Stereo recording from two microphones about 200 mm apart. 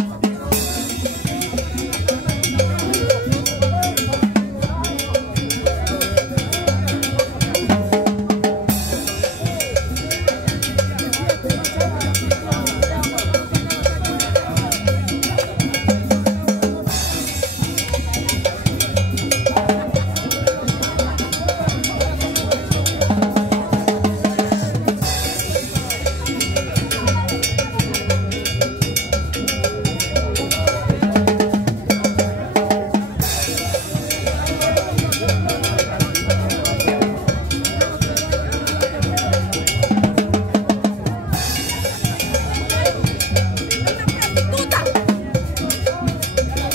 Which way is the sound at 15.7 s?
45° right (ahead or behind).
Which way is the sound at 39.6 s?
40° right (ahead or behind).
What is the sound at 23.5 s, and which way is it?
Music, 35° right (ahead or behind).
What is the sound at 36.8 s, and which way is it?
Percussion, 60° right (ahead or behind).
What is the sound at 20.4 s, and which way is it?
Music, 25° right (ahead or behind).